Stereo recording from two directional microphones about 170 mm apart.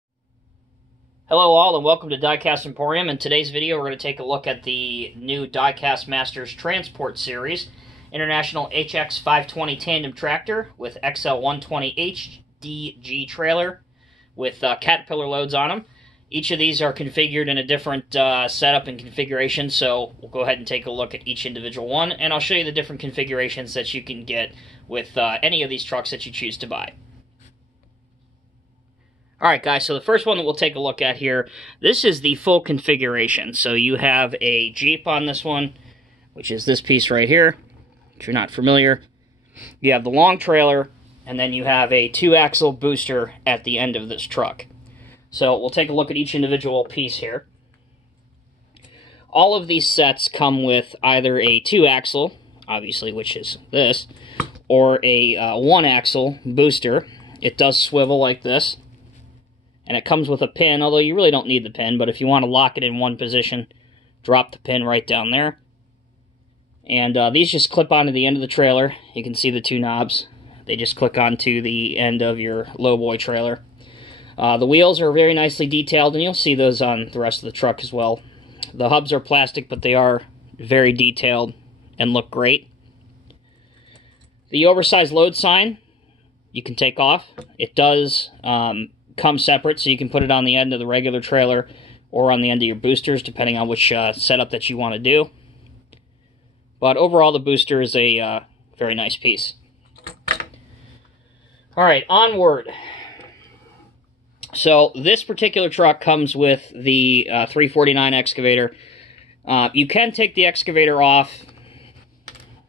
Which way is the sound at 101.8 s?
30° left (ahead or behind).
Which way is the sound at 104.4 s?
40° left (ahead or behind).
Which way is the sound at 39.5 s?
10° right (ahead or behind).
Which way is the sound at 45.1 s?
25° left (ahead or behind).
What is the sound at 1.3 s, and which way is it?
A man's voice, 15° right (ahead or behind).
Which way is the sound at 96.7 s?
35° left (ahead or behind).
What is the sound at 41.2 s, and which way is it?
Speech, 10° left (ahead or behind).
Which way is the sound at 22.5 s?
5° left (ahead or behind).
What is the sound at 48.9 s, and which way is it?
Speech, 30° left (ahead or behind).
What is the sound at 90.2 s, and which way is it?
Speech, 35° left (ahead or behind).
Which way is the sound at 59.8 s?
30° left (ahead or behind).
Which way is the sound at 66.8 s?
30° left (ahead or behind).